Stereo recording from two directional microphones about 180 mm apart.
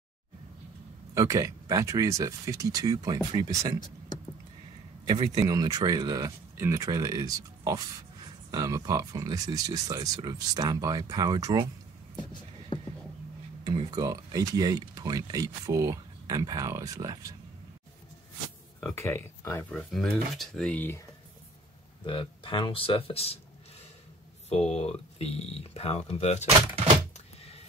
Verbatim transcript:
Okay, battery is at fifty-two point three percent. Everything on the trailer, in the trailer is off, um, apart from this is just like sort of standby power draw. And we've got eighty-eight point eight four amp hours left. Okay, I've removed the, the panel surface for the power converter.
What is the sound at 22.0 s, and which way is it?
Speech, 30° left (ahead or behind).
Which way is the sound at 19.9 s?
Centre (ahead or behind).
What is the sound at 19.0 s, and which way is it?
Speech, 15° left (ahead or behind).